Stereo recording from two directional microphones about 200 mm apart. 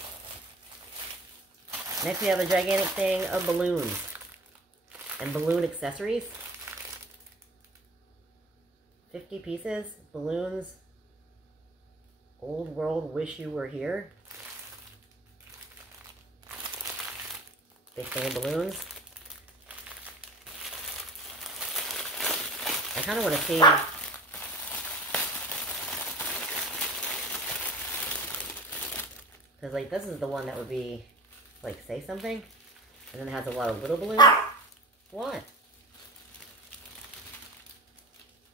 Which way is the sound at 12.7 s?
5° right (ahead or behind).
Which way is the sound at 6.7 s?
15° right (ahead or behind).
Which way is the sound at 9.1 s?
5° right (ahead or behind).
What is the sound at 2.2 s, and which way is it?
Speech, centre (ahead or behind).